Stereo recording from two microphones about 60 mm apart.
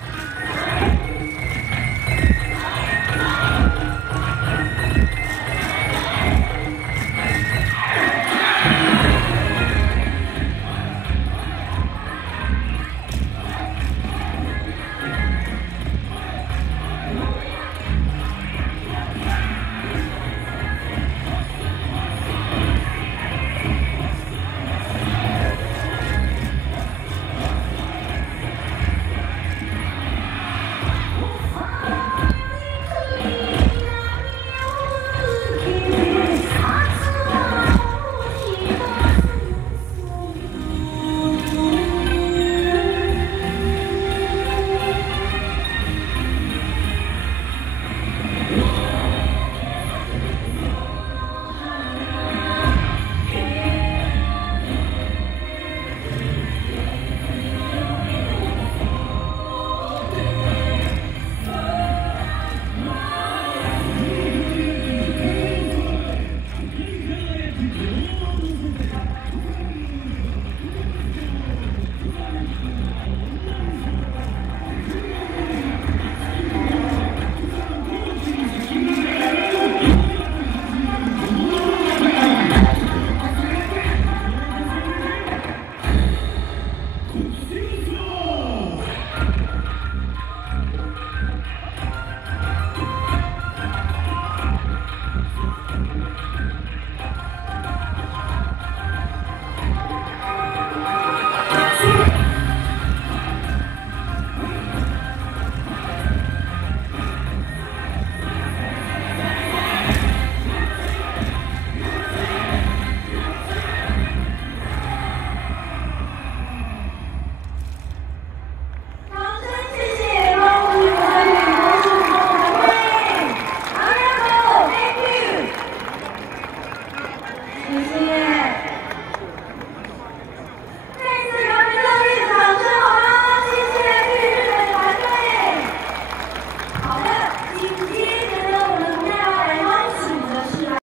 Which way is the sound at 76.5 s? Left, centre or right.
Right.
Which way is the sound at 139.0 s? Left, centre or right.
Left.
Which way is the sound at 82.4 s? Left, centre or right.
Right.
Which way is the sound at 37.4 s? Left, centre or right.
Right.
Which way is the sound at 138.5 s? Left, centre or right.
Right.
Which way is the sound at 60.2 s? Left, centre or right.
Right.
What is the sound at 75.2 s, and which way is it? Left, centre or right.
Crowd, left.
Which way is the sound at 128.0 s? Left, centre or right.
Left.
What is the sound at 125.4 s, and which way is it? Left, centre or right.
Applause, right.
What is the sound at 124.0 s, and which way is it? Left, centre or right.
Cat, right.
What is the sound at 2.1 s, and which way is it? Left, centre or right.
Music, right.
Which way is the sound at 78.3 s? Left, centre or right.
Right.